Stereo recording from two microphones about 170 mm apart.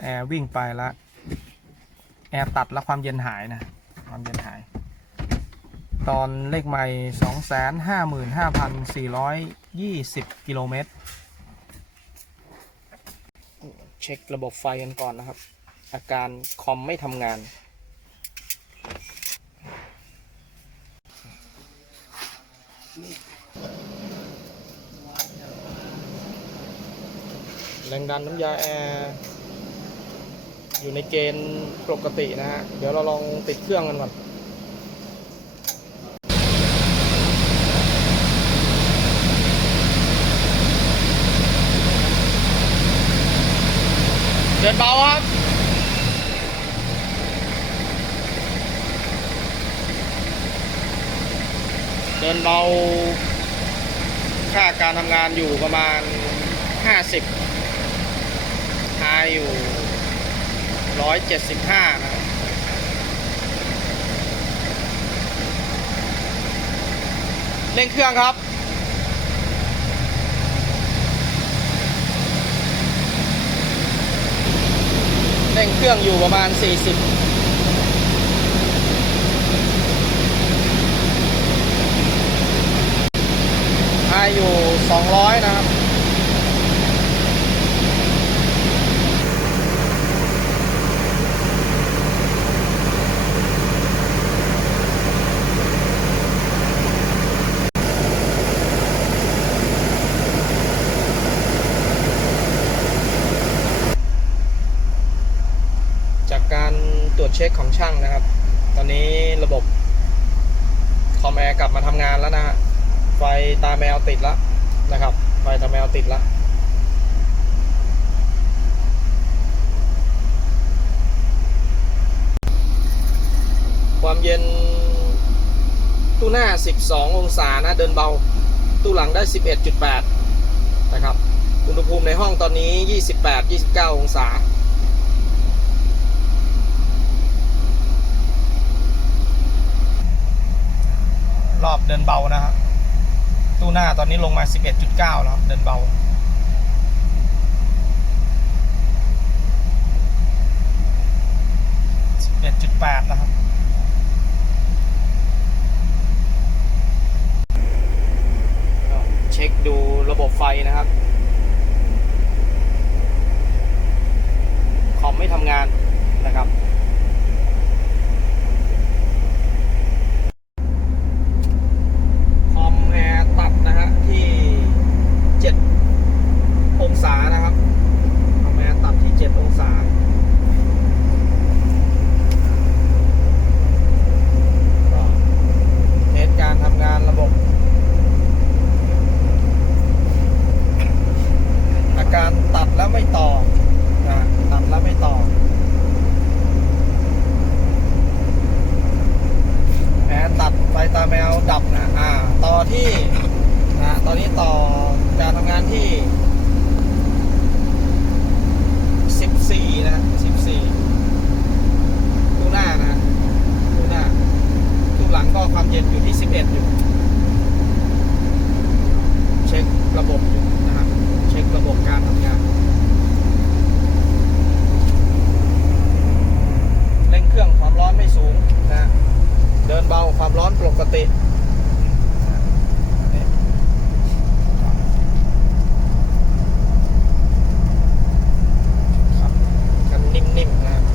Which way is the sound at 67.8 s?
25° left (ahead or behind).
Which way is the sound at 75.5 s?
25° left (ahead or behind).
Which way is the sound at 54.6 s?
30° left (ahead or behind).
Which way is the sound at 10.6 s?
25° left (ahead or behind).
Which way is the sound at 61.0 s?
25° left (ahead or behind).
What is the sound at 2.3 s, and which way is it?
Speech, 20° left (ahead or behind).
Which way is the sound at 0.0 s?
15° left (ahead or behind).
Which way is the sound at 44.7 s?
25° left (ahead or behind).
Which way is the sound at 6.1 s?
15° left (ahead or behind).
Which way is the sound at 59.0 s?
25° left (ahead or behind).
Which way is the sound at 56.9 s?
25° left (ahead or behind).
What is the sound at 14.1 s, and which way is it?
Speech, 20° right (ahead or behind).